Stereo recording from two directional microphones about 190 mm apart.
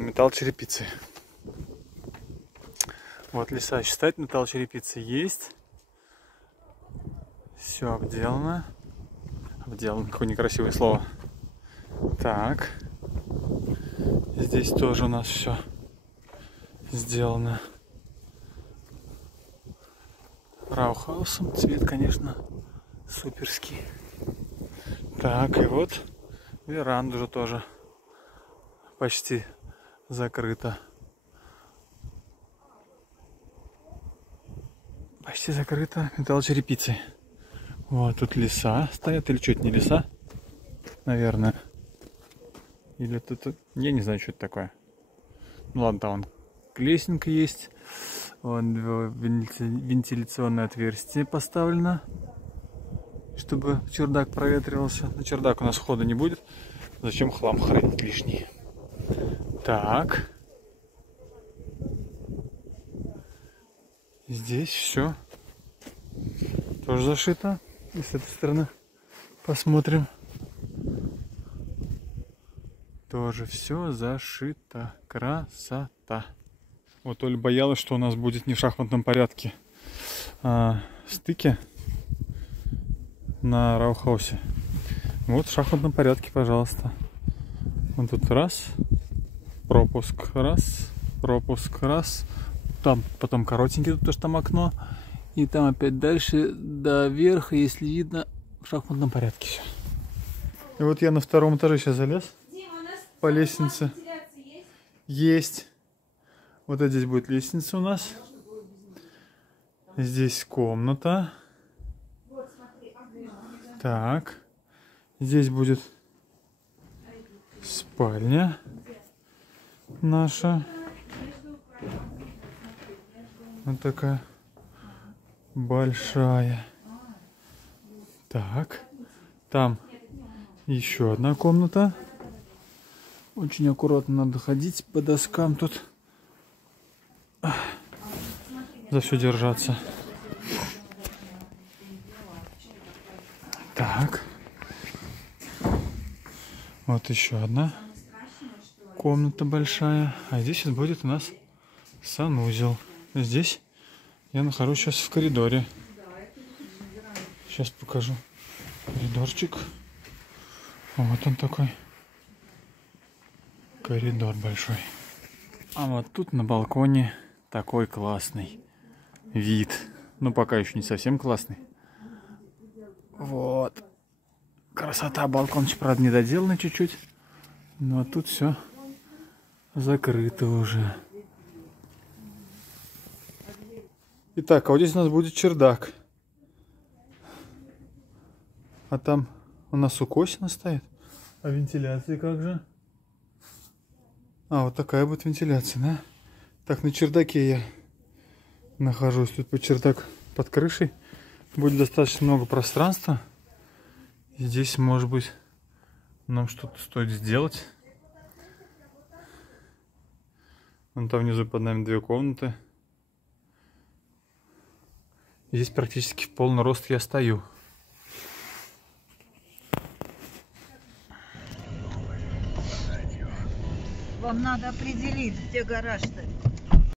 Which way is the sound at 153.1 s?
15° right (ahead or behind).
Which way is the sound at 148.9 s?
10° right (ahead or behind).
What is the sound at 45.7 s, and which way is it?
Speech, 20° right (ahead or behind).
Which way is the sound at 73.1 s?
15° right (ahead or behind).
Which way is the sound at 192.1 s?
10° left (ahead or behind).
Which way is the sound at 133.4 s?
25° left (ahead or behind).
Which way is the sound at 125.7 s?
10° left (ahead or behind).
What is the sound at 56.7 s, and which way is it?
Speech, 40° right (ahead or behind).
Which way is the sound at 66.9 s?
35° right (ahead or behind).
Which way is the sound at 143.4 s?
20° right (ahead or behind).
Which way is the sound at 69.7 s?
35° right (ahead or behind).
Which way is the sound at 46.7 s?
20° right (ahead or behind).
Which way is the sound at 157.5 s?
35° right (ahead or behind).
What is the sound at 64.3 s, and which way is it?
Speech, 35° right (ahead or behind).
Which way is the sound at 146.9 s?
20° right (ahead or behind).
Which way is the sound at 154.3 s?
25° right (ahead or behind).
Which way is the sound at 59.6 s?
25° right (ahead or behind).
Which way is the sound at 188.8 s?
Centre (ahead or behind).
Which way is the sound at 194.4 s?
Centre (ahead or behind).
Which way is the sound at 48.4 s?
5° right (ahead or behind).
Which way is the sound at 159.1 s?
30° right (ahead or behind).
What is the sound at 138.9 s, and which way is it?
A man's voice, 5° right (ahead or behind).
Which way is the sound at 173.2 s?
10° left (ahead or behind).